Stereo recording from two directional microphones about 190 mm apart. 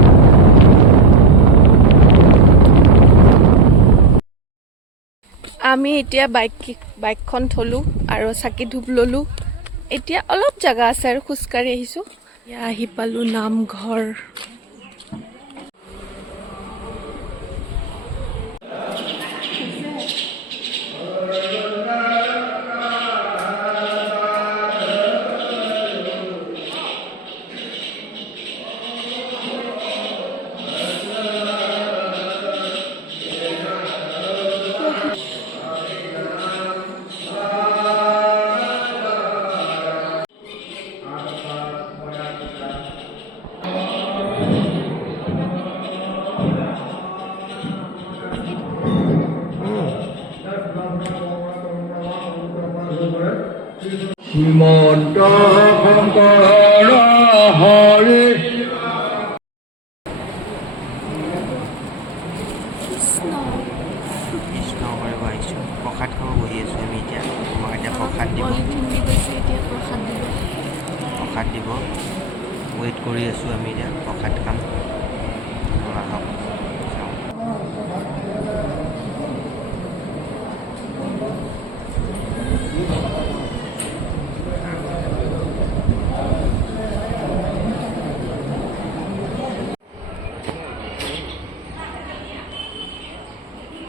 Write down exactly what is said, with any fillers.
আমি এতিয়া বাইক বাইকখন থলোঁ আৰু চাকি ধূপ ল'লোঁ। এতিয়া অলপ জাগা আছে আৰু খোজকাঢ়ি আহিছোঁ। এতিয়া আহি পালোঁ নামঘৰ। শ্ৰীমন্ত শংকৰ হৰি কৃষ্ণ হৰে বহিছোঁ। প্ৰসাদ খাব বহি আছোঁ আমি এতিয়া। আমাক এতিয়া প্ৰসাদ দিব প্ৰসাদ দিব ৱেইট কৰি আছোঁ আমি এতিয়া প্ৰসাদ খাম। আহক চাওঁ।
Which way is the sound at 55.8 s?
60° left (ahead or behind).